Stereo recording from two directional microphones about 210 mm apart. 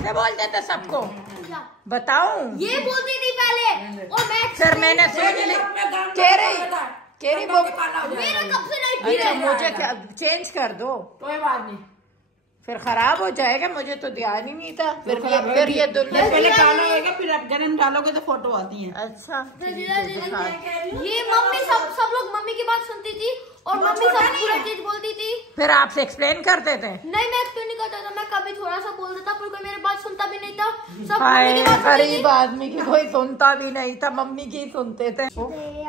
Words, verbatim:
क्या बोलते थे सबको? बताऊं? ये बोलती थी पहले और मैं फिर मैंने सोच कह रही कह रही वो मेरा कब से नहीं पी रहा। मुझे क्या चेंज कर दो, कोई बात नहीं, फिर खराब हो जाएगा। मुझे तो ध्यान ही नहीं था। फिर ये फिर ये दुल्हन पहले काला होएगा, फिर आप गरम डालोगे तो फोटो आती है। अच्छा ये मम्मी सब सब लोग मम्मी की बात सुनती थी और मम्मी सब पूरा चीज बोलती थी। फिर आपसे एक्सप्लेन करते थे? नहीं मैं एक्सप्लेन नहीं करता था, मैं कभी थोड़ा सा बोल देता, पर कोई मेरी बात सुनता भी नहीं था। सब गरीब आदमी की कोई सुनता भी नहीं था, मम्मी की सुनते थे।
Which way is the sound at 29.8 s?
Centre (ahead or behind).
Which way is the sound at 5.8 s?
5° left (ahead or behind).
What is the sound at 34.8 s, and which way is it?
A woman's voice, 5° right (ahead or behind).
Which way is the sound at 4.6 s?
15° left (ahead or behind).